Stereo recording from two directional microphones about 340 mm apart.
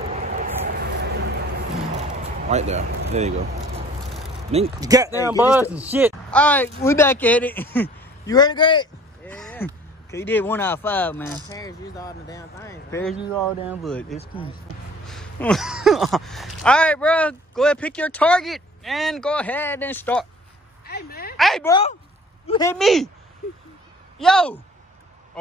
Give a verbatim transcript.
Right there. There you go. Mink. Goddamn, hey, buzz and shit. All right, we back at it. You heard it, Greg? Yeah. Okay, you did one out of five, man. Parents used all the damn things. Parents used all the damn blood. It's cool. All right, bro. Go ahead, pick your target and go ahead and start. Hey, man. Hey, bro. You hit me. Yo.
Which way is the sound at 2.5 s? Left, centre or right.
Centre.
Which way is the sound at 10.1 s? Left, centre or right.
Centre.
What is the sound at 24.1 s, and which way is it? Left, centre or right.
Speech, centre.